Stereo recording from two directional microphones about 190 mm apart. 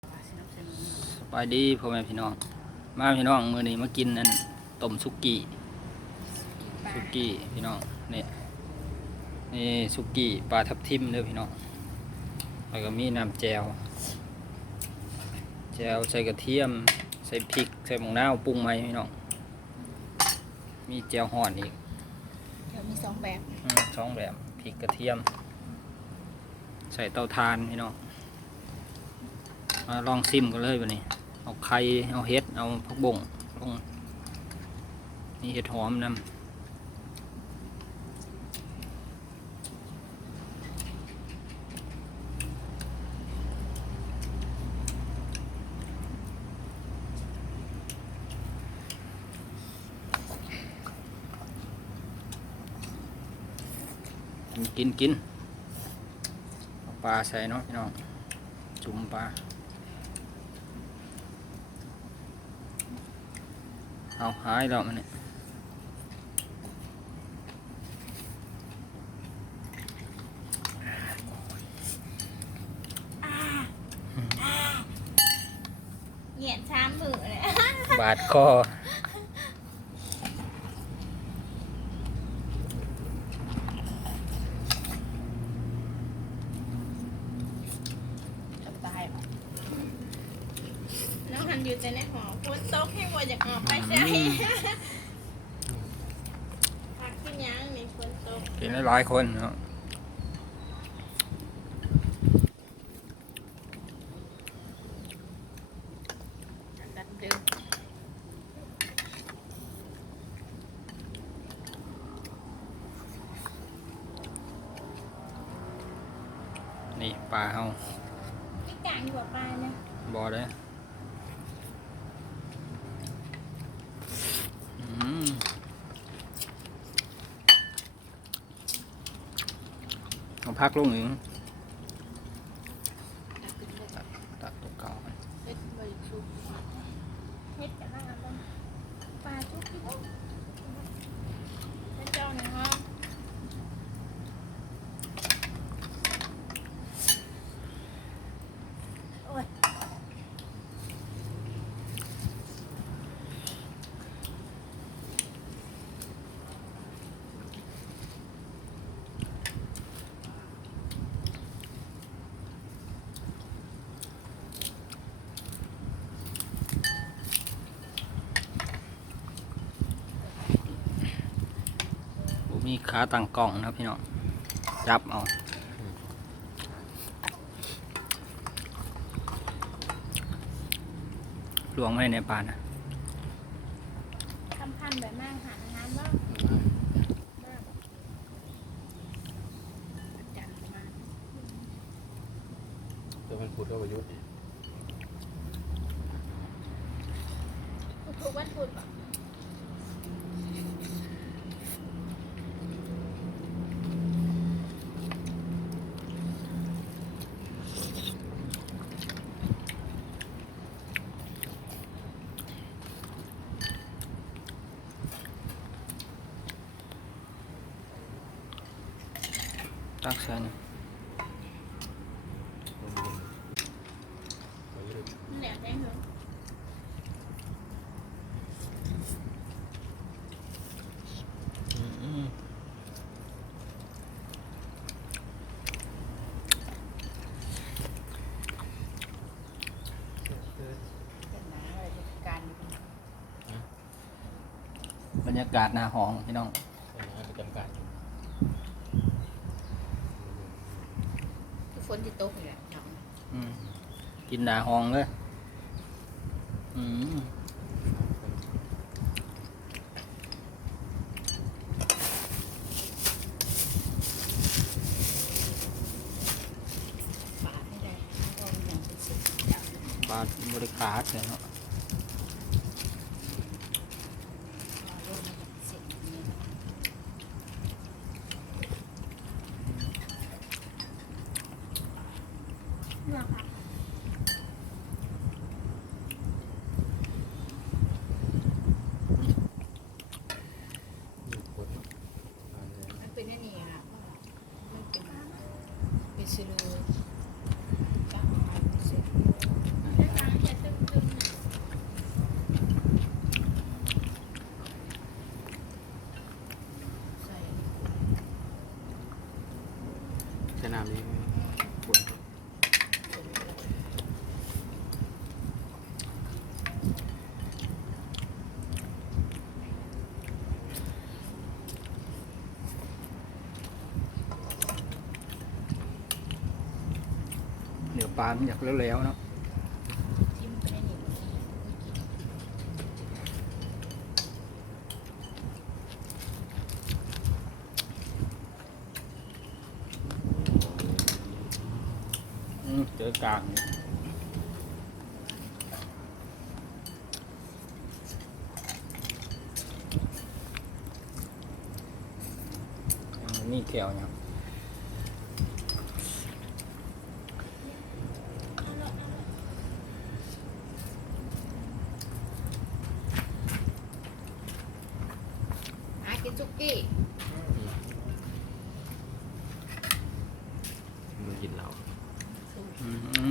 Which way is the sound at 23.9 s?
5° right (ahead or behind).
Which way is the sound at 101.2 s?
10° right (ahead or behind).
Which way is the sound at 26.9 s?
5° right (ahead or behind).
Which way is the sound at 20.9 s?
10° right (ahead or behind).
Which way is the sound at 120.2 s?
5° right (ahead or behind).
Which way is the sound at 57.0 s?
Centre (ahead or behind).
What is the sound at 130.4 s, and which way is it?
Speech, 15° right (ahead or behind).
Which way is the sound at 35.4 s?
Centre (ahead or behind).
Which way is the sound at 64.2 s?
5° right (ahead or behind).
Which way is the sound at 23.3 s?
50° right (ahead or behind).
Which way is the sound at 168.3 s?
10° left (ahead or behind).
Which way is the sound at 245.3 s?
15° left (ahead or behind).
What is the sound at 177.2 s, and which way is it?
Gears, 5° right (ahead or behind).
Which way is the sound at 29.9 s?
5° right (ahead or behind).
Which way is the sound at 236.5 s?
Centre (ahead or behind).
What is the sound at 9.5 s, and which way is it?
Speech, 5° right (ahead or behind).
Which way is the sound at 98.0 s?
5° right (ahead or behind).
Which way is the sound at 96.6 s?
10° right (ahead or behind).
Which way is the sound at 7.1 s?
Centre (ahead or behind).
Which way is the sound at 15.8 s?
Centre (ahead or behind).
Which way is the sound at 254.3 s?
5° left (ahead or behind).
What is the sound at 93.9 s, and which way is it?
Speech, 35° left (ahead or behind).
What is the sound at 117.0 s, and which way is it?
Speech, 5° right (ahead or behind).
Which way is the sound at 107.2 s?
5° right (ahead or behind).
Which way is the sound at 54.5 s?
Centre (ahead or behind).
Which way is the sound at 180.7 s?
10° right (ahead or behind).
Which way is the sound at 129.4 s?
25° right (ahead or behind).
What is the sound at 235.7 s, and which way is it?
Biting, centre (ahead or behind).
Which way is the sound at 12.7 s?
Centre (ahead or behind).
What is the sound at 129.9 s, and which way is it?
Chewing, 25° right (ahead or behind).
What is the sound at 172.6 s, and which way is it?
Speech, 5° right (ahead or behind).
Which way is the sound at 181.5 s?
10° right (ahead or behind).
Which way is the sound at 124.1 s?
10° right (ahead or behind).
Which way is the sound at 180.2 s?
10° right (ahead or behind).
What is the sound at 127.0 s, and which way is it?
Clink, 15° right (ahead or behind).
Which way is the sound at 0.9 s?
5° right (ahead or behind).